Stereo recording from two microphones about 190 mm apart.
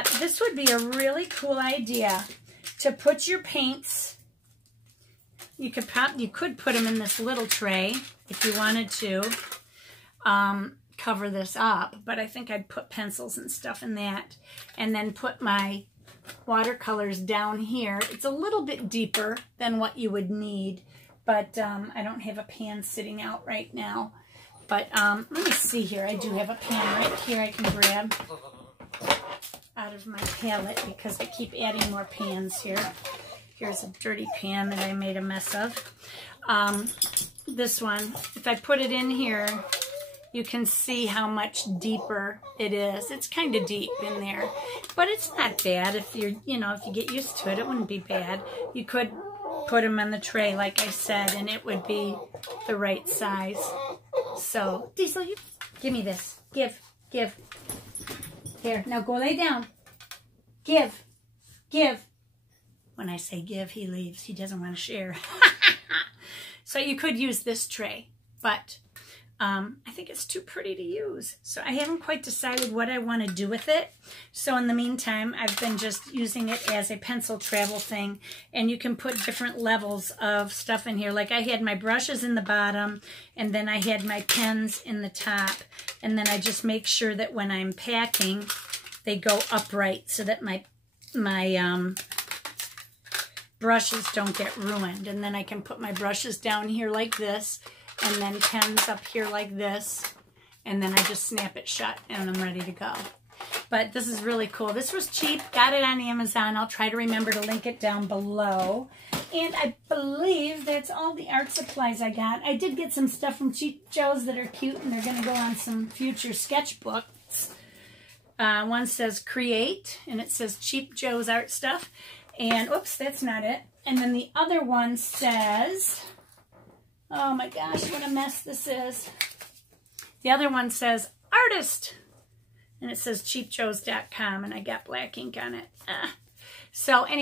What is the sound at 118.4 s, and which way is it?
Speech, 5° left (ahead or behind).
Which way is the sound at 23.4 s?
25° right (ahead or behind).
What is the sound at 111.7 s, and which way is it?
Speech, 30° right (ahead or behind).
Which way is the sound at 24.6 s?
5° right (ahead or behind).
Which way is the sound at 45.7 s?
5° left (ahead or behind).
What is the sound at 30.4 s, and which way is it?
Speech, 15° right (ahead or behind).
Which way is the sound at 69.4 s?
Centre (ahead or behind).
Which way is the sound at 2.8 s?
15° right (ahead or behind).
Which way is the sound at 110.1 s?
25° right (ahead or behind).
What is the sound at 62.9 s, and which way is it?
Speech, centre (ahead or behind).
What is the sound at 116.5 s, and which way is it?
Speech, 25° right (ahead or behind).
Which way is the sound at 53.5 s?
30° left (ahead or behind).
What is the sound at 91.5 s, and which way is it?
Speech, centre (ahead or behind).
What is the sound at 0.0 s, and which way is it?
Speech, 10° right (ahead or behind).